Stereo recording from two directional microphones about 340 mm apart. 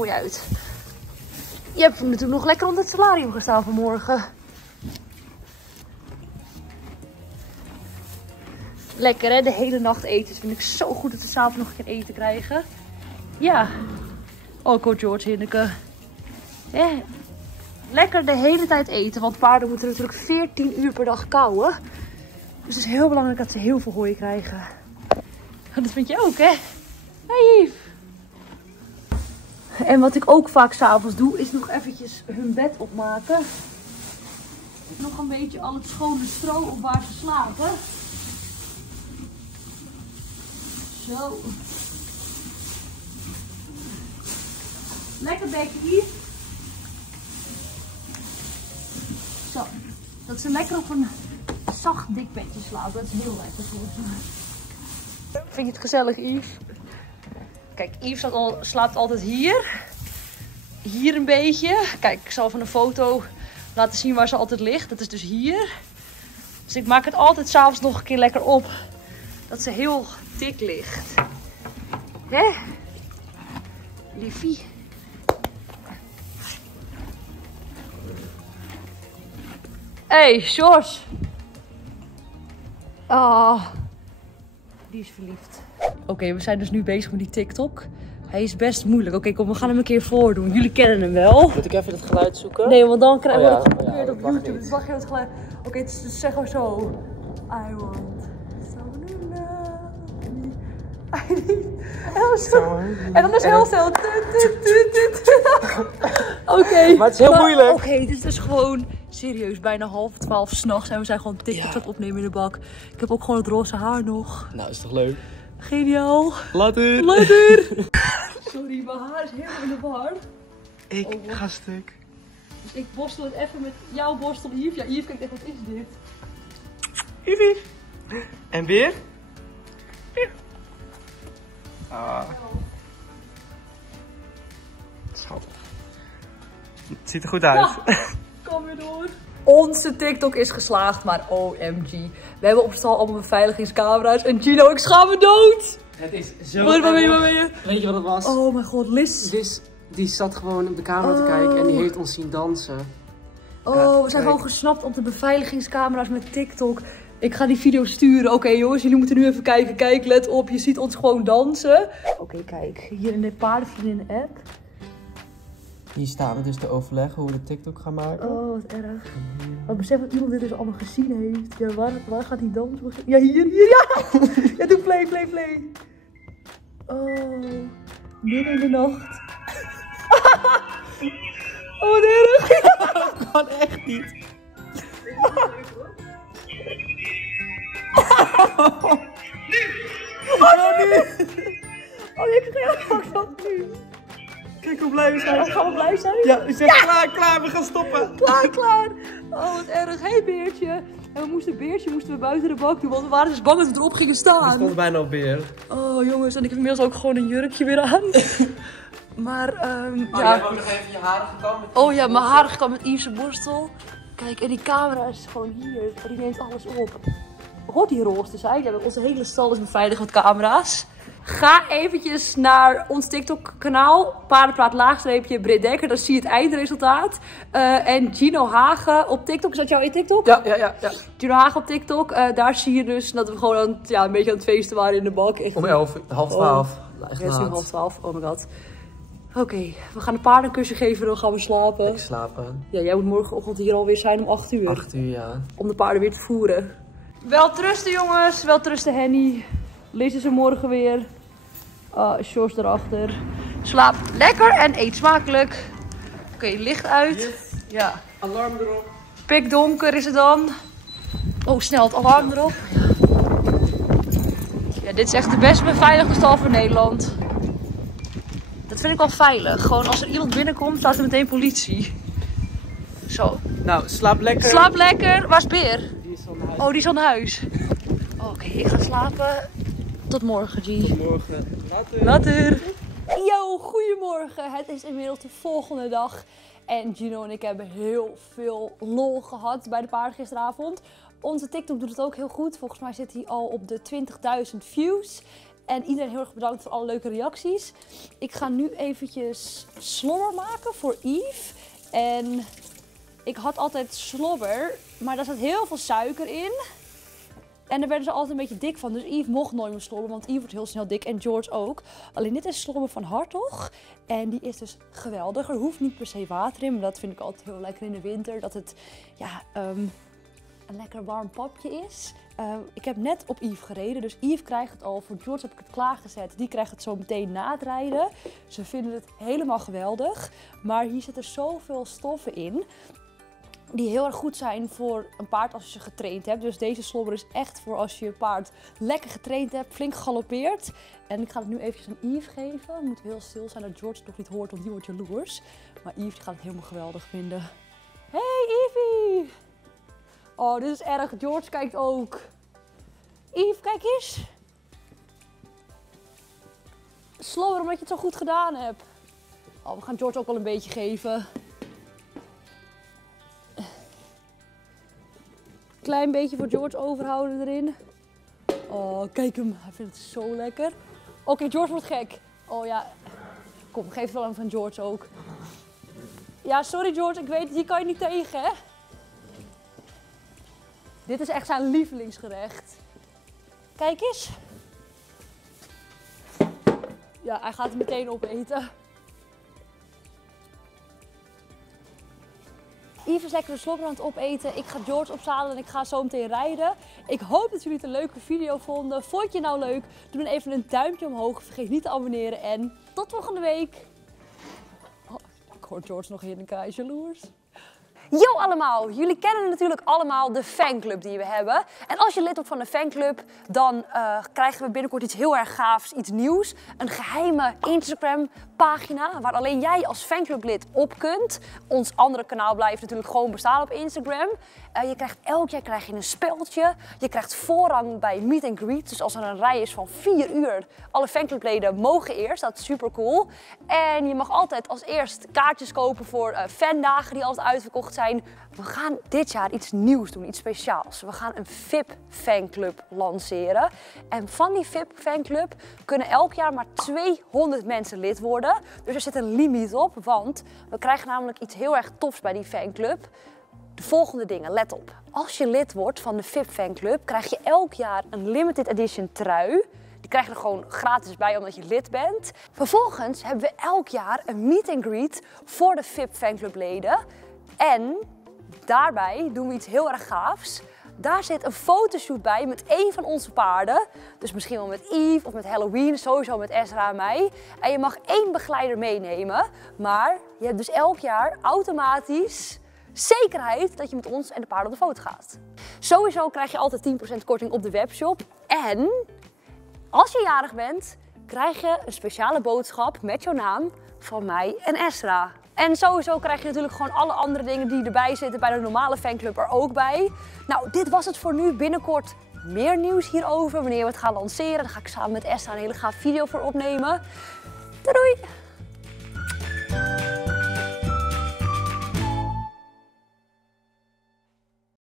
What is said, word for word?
mooi uit. Je hebt natuurlijk nog lekker onder het solarium gestaan vanmorgen. Lekker hè, de hele nacht eten. Dus vind ik zo goed dat we s'avonds nog een keer eten krijgen. Ja. Oh, ik hoor George Hinneke. Eh. Lekker de hele tijd eten. Want paarden moeten natuurlijk veertien uur per dag kauwen. Dus het is heel belangrijk dat ze heel veel hooi krijgen. Dat vind je ook hè? Hey Yves. En wat ik ook vaak s'avonds doe, is nog eventjes hun bed opmaken. Nog een beetje al het schone stro op waar ze slapen. Zo. Lekker bedje hier. Zo. Dat ze lekker op een zacht dik bedje slapen. Dat is heel lekker voor ze. Vind je het gezellig, Yves? Kijk, Yves al, slaapt altijd hier. Hier een beetje. Kijk, ik zal van een foto laten zien waar ze altijd ligt. Dat is dus hier. Dus ik maak het altijd 's avonds nog een keer lekker op. Dat ze heel dik ligt. Hè? Liefie. Hé, hey, George. Oh, die is verliefd. Oké, okay, we zijn dus nu bezig met die TikTok. Hij is best moeilijk. Oké, okay, kom, we gaan hem een keer voordoen. Jullie kennen hem wel. Moet ik even het geluid zoeken? Nee, want dan krijg oh, ja. ik het oh, ja, op YouTube. Dus mag je het geluid... Oké, okay, het is dus zeg maar zo. I want someone to love me. I need... En dan, zo... en dan is heel snel. Oké. Okay, maar het is heel maar, moeilijk. Oké, okay, dit is dus gewoon serieus bijna half twaalf 's nachts. En we zijn gewoon TikTok aan het opnemen in de bak. Ik heb ook gewoon het roze haar nog. Nou, is toch leuk? Geniaal. Later. Later. Sorry, mijn haar is helemaal in de war. Ik oh, ga stuk. Dus ik borstel het even met jouw borstel, Yves. Ja, Yves, kijk echt, wat is dit? Yves. En weer? Ah. Zo. Het ziet er goed uit. Ja, kom weer door. Onze TikTok is geslaagd, maar O M G. We hebben op stal allemaal beveiligingscamera's. En Gino, ik schaam me dood! Het is zo... Waar ben je, waar ben je? Weet je wat het was? Oh mijn god, Liz. Liz, die zat gewoon op de camera oh. te kijken en die heeft ons zien dansen. Oh, uh, we zijn gewoon gesnapt op de beveiligingscamera's met TikTok. Ik ga die video sturen. Oké okay, jongens, jullie moeten nu even kijken. Kijk, let op, je ziet ons gewoon dansen. Oké, okay, kijk. Hier in de Paardenvriendin app. Hier staan we dus te overleggen hoe we de TikTok gaan maken. Oh, wat erg. Maar besef dat iemand dit dus allemaal gezien heeft. Ja, waar, waar gaat die dansen? Ja, hier, hier, ja! Ja, doe play, play, play. Oh, midden in de nacht. Oh, wat erg. Dat kan echt niet. Oh, nu! Oh, ik ga dat nu. Kijk hoe blij we zijn. Oh, gaan we blij zijn? Ja, ik zeg ja. klaar, klaar, we gaan stoppen. Klaar, klaar. Oh, wat erg. Hé, hey, Beertje. En we moesten Beertje moesten we buiten de bak doen, want we waren dus bang dat we erop gingen staan. We stonden bijna op Beer. Oh, jongens, en ik heb inmiddels ook gewoon een jurkje weer aan. Maar, um, oh, ja. jij hebt ook nog even je haren gekamd met Oh ja, mijn haren gekamd met Yves' borstel. Kijk, en die camera is gewoon hier. Die neemt alles op. Hoort die roos te zijn? Ja, onze hele stal is beveiligd met camera's. Ga eventjes naar ons TikTok kanaal. Paardenpraat laagstreepje Britt Dekker. Dan zie je het eindresultaat. Uh, en Gino Hagen op TikTok. Is dat jouw TikTok? Ja, ja, ja. ja. Gino Hagen op TikTok. Uh, daar zie je dus dat we gewoon aan, ja, een beetje aan het feesten waren in de bak. Echt om elf, half twaalf. Oh, echt ja, half twaalf. Oh my god. Oké, okay, we gaan een paardenkusje geven en dan gaan we slapen. Ik slapen. Ja, jij moet morgenochtend hier alweer zijn om acht uur. acht uur, ja. Om de paarden weer te voeren. Welterusten jongens, welterusten Henny. Liz is er morgen weer. Uh, Sjors erachter. Slaap lekker en eet smakelijk. Oké, okay, licht uit. Yes. Ja. Alarm erop. Pikdonker is het dan. Oh, snel het alarm erop. Ja, dit is echt de best beveiligde stal van Nederland. Dat vind ik wel veilig. Gewoon als er iemand binnenkomt, staat er meteen politie. Zo. Nou, slaap lekker. Slaap lekker. Waar is Beer? Die is al naar huis. Oh, die is al naar huis. Oké, okay, ik ga slapen. Tot morgen, G. Tot morgen. Later. Later. Yo, goedemorgen. Het is inmiddels de volgende dag. En Gino en ik hebben heel veel lol gehad bij de paarden gisteravond. Onze TikTok doet het ook heel goed. Volgens mij zit hij al op de twintigduizend views. En iedereen heel erg bedankt voor alle leuke reacties. Ik ga nu eventjes slobber maken voor Yves. En ik had altijd slobber, maar daar zat heel veel suiker in. En daar werden ze altijd een beetje dik van. Dus Yves mocht nooit meer slobber, want Yves wordt heel snel dik. En George ook. Alleen dit is slobber van Hartog. En die is dus geweldig. Er hoeft niet per se water in, maar dat vind ik altijd heel lekker in de winter. Dat het ja, um, een lekker warm papje is. Uh, ik heb net op Yves gereden, dus Yves krijgt het al. Voor George heb ik het klaargezet. Die krijgt het zo meteen na het rijden. Ze vinden het helemaal geweldig. Maar hier zitten zoveel stoffen in die heel erg goed zijn voor een paard als je ze getraind hebt. Dus deze slobber is echt voor als je je paard lekker getraind hebt, flink galoppeert. En ik ga het nu eventjes aan Yves geven. Het moet heel stil zijn dat George het nog niet hoort, want die wordt jaloers. Maar Yves gaat het helemaal geweldig vinden. Hey Yvie! Oh, dit is erg. George kijkt ook. Yves, kijk eens. Slobber omdat je het zo goed gedaan hebt. Oh, we gaan George ook wel een beetje geven. Klein beetje voor George overhouden erin. Oh, kijk hem. Hij vindt het zo lekker. Oké, okay, George wordt gek. Oh ja. Kom, geef wel een van George ook. Ja, sorry George. Ik weet, hier kan je niet tegen, hè? Dit is echt zijn lievelingsgerecht. Kijk eens. Ja, hij gaat het meteen opeten. Yves is lekker de slobber aan het opeten. Ik ga George opzadelen en ik ga zo meteen rijden. Ik hoop dat jullie het een leuke video vonden. Vond je het nou leuk? Doe dan even een duimpje omhoog. Vergeet niet te abonneren en tot volgende week. Oh, ik hoor George nog heerlijk, hij is jaloers. Yo allemaal, jullie kennen natuurlijk allemaal de fanclub die we hebben. En als je lid wordt van de fanclub, dan uh, krijgen we binnenkort iets heel erg gaafs, iets nieuws. Een geheime Instagram pagina waar alleen jij als fanclublid op kunt. Ons andere kanaal blijft natuurlijk gewoon bestaan op Instagram. Uh, je krijgt elk jaar krijg je een speldje. Je krijgt voorrang bij meet and greet. Dus als er een rij is van vier uur, alle fanclubleden mogen eerst. Dat is super cool. En je mag altijd als eerst kaartjes kopen voor uh, fandagen die altijd uitverkocht zijn. We gaan dit jaar iets nieuws doen, iets speciaals. We gaan een V I P fanclub lanceren. En van die V I P fanclub kunnen elk jaar maar tweehonderd mensen lid worden. Dus er zit een limiet op, want we krijgen namelijk iets heel erg tofs bij die fanclub. De volgende dingen, let op. Als je lid wordt van de V I P fanclub, krijg je elk jaar een limited edition trui. Die krijg je er gewoon gratis bij omdat je lid bent. Vervolgens hebben we elk jaar een meet and greet voor de V I P fanclub leden. En daarbij doen we iets heel erg gaafs. Daar zit een fotoshoot bij met één van onze paarden. Dus misschien wel met Yves of met Halloween, sowieso met Ezra en mij. En je mag één begeleider meenemen. Maar je hebt dus elk jaar automatisch zekerheid dat je met ons en de paarden op de foto gaat. Sowieso krijg je altijd tien procent korting op de webshop. En als je jarig bent, krijg je een speciale boodschap met jouw naam van mij en Ezra. En sowieso krijg je natuurlijk gewoon alle andere dingen die erbij zitten bij de normale fanclub er ook bij. Nou, dit was het voor nu. Binnenkort meer nieuws hierover. Wanneer we het gaan lanceren, dan ga ik samen met Esther een hele gaaf video voor opnemen. Doei!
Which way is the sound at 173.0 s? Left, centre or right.
Centre.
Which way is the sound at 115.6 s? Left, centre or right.
Centre.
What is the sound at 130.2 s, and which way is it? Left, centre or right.
A woman's voice, centre.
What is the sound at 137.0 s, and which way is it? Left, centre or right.
A woman's voice, centre.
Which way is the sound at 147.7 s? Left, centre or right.
Centre.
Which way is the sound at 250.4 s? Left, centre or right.
Left.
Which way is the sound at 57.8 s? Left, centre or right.
Centre.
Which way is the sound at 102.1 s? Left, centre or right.
Centre.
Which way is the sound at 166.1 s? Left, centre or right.
Centre.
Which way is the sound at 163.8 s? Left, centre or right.
Centre.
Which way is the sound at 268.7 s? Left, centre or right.
Centre.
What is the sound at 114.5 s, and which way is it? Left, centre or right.
Speech, right.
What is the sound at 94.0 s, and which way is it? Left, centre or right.
A woman's voice, centre.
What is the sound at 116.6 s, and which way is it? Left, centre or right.
Speech, centre.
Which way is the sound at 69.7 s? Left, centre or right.
Centre.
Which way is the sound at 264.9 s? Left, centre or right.
Centre.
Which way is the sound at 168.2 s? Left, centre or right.
Centre.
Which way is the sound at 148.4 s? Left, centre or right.
Centre.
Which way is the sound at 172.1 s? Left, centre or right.
Centre.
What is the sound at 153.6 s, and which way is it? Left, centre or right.
Speech, centre.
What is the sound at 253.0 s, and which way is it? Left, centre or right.
Speech, centre.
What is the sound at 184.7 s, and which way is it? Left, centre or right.
Music, centre.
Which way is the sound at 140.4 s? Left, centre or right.
Centre.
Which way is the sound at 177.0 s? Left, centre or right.
Centre.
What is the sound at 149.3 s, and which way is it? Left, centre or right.
Speech, centre.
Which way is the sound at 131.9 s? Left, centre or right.
Centre.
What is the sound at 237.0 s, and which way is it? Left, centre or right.
Speech, centre.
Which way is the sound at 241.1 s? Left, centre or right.
Right.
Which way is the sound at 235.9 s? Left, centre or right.
Centre.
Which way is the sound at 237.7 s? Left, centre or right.
Centre.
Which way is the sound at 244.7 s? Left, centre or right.
Centre.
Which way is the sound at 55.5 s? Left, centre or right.
Centre.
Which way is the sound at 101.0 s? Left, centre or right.
Centre.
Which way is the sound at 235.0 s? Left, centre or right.
Right.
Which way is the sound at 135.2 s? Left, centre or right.
Centre.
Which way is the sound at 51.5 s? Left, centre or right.
Centre.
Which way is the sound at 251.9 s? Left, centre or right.
Centre.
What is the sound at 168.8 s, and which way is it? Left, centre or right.
Speech, centre.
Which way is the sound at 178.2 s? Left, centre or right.
Centre.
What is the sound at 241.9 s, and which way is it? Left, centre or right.
A man's voice, centre.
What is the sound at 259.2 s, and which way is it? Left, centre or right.
Speech, centre.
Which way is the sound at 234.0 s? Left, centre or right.
Centre.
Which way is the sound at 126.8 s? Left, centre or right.
Centre.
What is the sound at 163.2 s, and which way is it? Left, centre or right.
Speech, centre.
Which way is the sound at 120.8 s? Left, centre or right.
Centre.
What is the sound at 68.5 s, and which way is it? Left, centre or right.
A woman's voice, centre.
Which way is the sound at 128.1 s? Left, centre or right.
Centre.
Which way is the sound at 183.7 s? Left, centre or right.
Centre.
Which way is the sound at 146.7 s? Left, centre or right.
Centre.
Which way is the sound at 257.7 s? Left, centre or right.
Centre.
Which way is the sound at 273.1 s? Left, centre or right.
Centre.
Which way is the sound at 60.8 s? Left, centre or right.
Centre.